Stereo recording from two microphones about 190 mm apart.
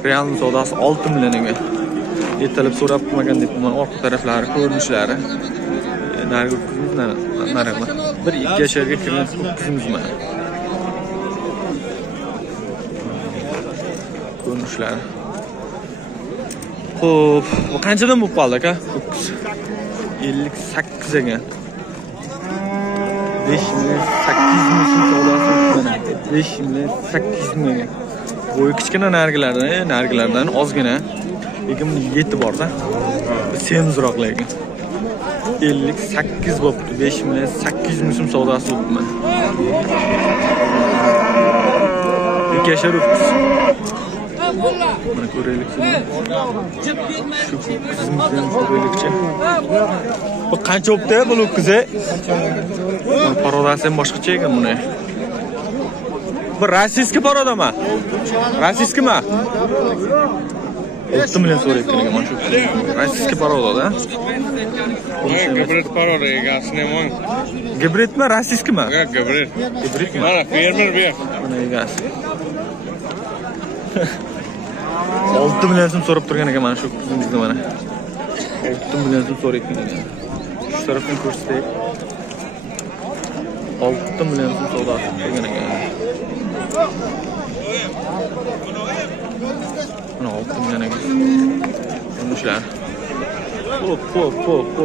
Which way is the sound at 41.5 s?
10° right (ahead or behind).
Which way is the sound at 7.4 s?
70° left (ahead or behind).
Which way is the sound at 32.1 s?
15° left (ahead or behind).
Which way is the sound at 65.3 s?
50° left (ahead or behind).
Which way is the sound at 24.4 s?
25° right (ahead or behind).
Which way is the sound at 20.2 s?
5° left (ahead or behind).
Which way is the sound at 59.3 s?
55° left (ahead or behind).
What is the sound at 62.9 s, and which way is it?
A man's voice, 5° left (ahead or behind).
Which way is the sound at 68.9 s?
60° left (ahead or behind).